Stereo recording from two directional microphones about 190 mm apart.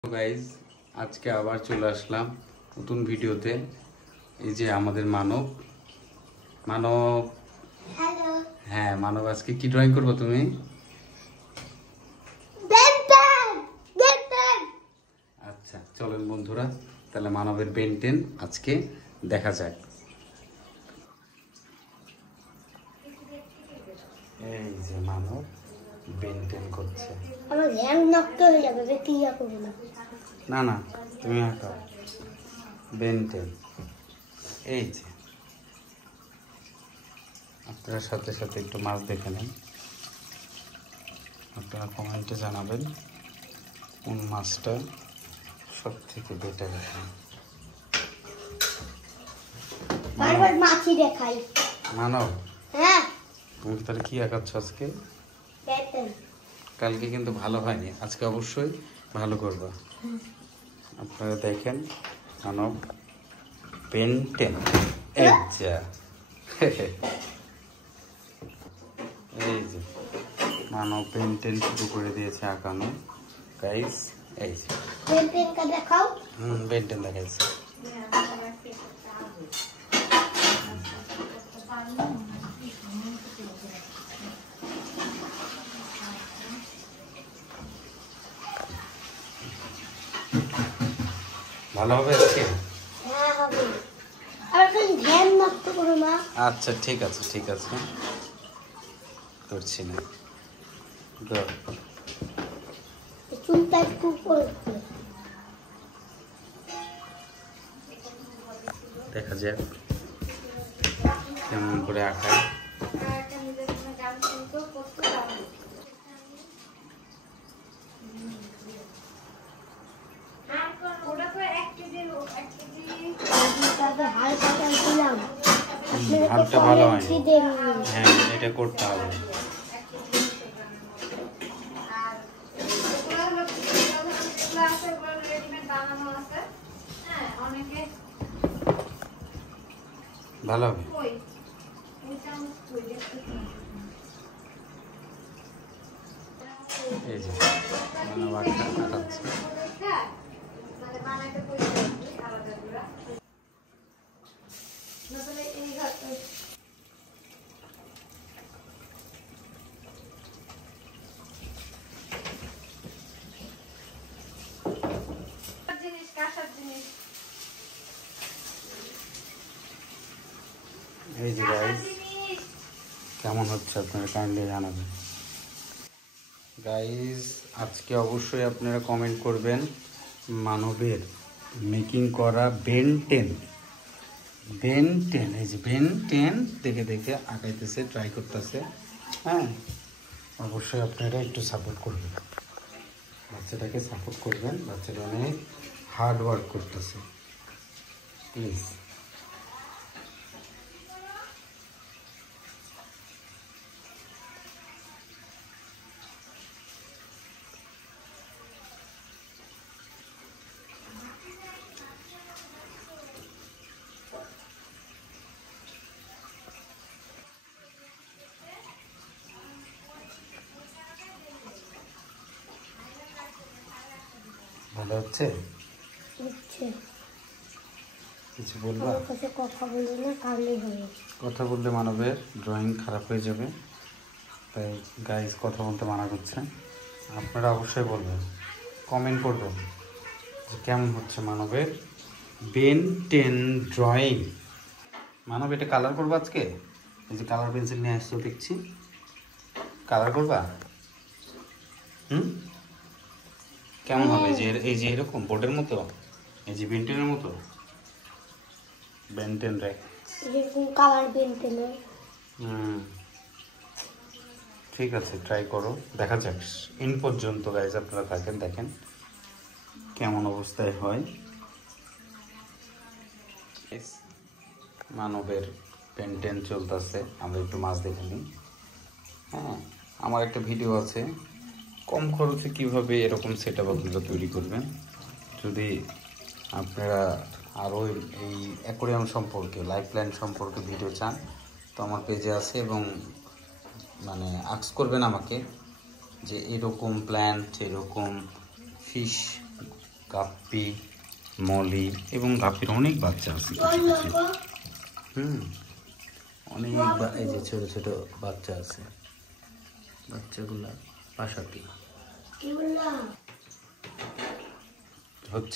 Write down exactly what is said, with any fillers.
Guys আজকে আবার চলে আসলাম নতুন ভিডিওতে। এই যে আমাদের মানব মানব হ্যালো হ্যাঁ মানব আজকে কি ড্রয়িং করবে তুমি? আচ্ছা চলেন বন্ধুরা তাহলে মানবের বেনটেন আজকে দেখা যাক। এই যে মানব বেনটেন করছে। আমার ল্যাম্প নষ্ট হয়ে যাবে, বেটি ইয়া করব না। না না তুমি আঁকাও বেনটেন। এই যে আপনারা সাথে সাথে একটু মাছ দেখে নেন, আপনারা কমেন্টে জানাবেন কোন মাছটা সব থেকে বেটার। বারবার মাছই দেখাই। মানব হ্যাঁ তুমি তাহলে কি আঁকাচ্ছ আজকে? কালকে কিন্তু ভালো হয়নি, আজকে অবশ্যই ভালো করবা। আপনারা দেখেন মানব বেনটেন। আচ্ছা এই যে মানব বেনটেন শুরু করে দিয়েছে আঁকানো। গাইস এই যে বেনটেনটা দেখাও। হুম বেনটেন দেখাইছে। ভালো হবে আজকে? হ্যাঁ হবে। আর খালি ধ্যান নষ্ট করো না। আচ্ছা ঠিক আছে ঠিক আছে করছি না। গো চুলটা একটু করে দেখা যাক কেমন করে আঁকায়। হালকা ভালো হয়, হ্যাঁ এটা করতে হবে। ভালো হবে। এই যে এই যে গাইস কেমন হচ্ছে আপনারা কাইন্ডলি জানাবেন। গাইজ আজকে অবশ্যই আপনারা কমেন্ট করবেন মানবের মেকিং করা বেন টেন বেন টেন এই যে বেন টেন দেখে দেখে আঁকাইতেছে, ট্রাই করতেছে। হ্যাঁ, অবশ্যই আপনারা একটু সাপোর্ট করবেন, বাচ্চাটাকে সাপোর্ট করবেন। বাচ্চাটা অনেক হার্ড ওয়ার্ক করতেছে, প্লিজ। ভালো হচ্ছে? কিছু বলবা? কথা বললে না কারণে হবে, কথা বললে মানবের ড্রয়িং খারাপ হয়ে যাবে, তাই গাইজ কথা বলতে মানা করছে। আপনারা অবশ্যই বলবেন, কমেন্ট করবেন যে কেমন হচ্ছে মানবের বেন টেন ড্রয়িং। মানব এটা কালার করবো আজকে, এই যে কালার পেন্সিল নিয়ে আসছো দেখছি, কালার করবা? হুম, কেমন হবে? যে এই যে এরকম বোর্ডের মতো, এই যে বেন্টেনের মতো, বেন্টেন রে এরকম কালার বেন্টেনের। হুম, ঠিক আছে, ট্রাই করো, দেখা যাক। ইন পর্যন্ত গাইজ আপনারা থাকেন, দেখেন কেমন অবস্থায় হয় মানবের বেন্টেন চলতেছে। আমরা একটু মাছ দেখে নিই। হ্যাঁ, আমার একটা ভিডিও আছে কম খরচে কিভাবে এরকম সেট আপ আপনারা তৈরি করবেন। যদি আপনারা আরও এই অ্যাকোয়ারিয়াম সম্পর্কে, লাইফ প্ল্যান সম্পর্কে ভিডিও চান তো আমার পেজে আছে, এবং মানে আস্ক করবেন আমাকে যে এরকম প্ল্যান্ট, এরকম ফিশ, গাপ্পি, মলি এবং গাপ্পির অনেক বাচ্চা আছে। হুম, অনেক এই যে ছোটো ছোটো বাচ্চা আছে, বাচ্চাগুলা পাশাটি হচ্ছে।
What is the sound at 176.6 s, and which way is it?
Speech, 5° left (ahead or behind).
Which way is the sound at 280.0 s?
20° left (ahead or behind).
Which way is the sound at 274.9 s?
Centre (ahead or behind).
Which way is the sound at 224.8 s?
15° left (ahead or behind).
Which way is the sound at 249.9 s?
5° left (ahead or behind).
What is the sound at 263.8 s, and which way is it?
Bathtub, 10° left (ahead or behind).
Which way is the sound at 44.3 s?
5° left (ahead or behind).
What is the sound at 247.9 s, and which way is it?
Speech, 5° left (ahead or behind).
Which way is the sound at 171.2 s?
10° left (ahead or behind).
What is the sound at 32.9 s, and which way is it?
Speech, 15° left (ahead or behind).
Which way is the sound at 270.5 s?
10° left (ahead or behind).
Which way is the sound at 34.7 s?
5° left (ahead or behind).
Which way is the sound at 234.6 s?
10° left (ahead or behind).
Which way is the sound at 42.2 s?
5° left (ahead or behind).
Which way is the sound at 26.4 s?
5° left (ahead or behind).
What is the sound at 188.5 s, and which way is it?
Speech, 5° left (ahead or behind).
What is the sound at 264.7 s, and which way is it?
Speech, 10° left (ahead or behind).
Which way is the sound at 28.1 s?
55° left (ahead or behind).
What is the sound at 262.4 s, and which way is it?
Speech, 10° left (ahead or behind).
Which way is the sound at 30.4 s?
10° left (ahead or behind).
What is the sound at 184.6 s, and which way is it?
Speech, 10° left (ahead or behind).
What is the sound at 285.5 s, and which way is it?
Speech, 10° left (ahead or behind).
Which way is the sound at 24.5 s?
10° left (ahead or behind).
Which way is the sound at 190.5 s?
5° left (ahead or behind).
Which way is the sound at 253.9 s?
Centre (ahead or behind).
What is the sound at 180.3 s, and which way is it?
Speech, 5° left (ahead or behind).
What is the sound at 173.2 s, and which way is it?
Speech, 10° left (ahead or behind).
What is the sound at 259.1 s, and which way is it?
Speech, 5° left (ahead or behind).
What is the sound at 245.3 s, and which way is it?
Speech, centre (ahead or behind).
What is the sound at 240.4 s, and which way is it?
Speech, 10° left (ahead or behind).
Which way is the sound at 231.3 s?
5° left (ahead or behind).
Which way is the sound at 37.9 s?
20° left (ahead or behind).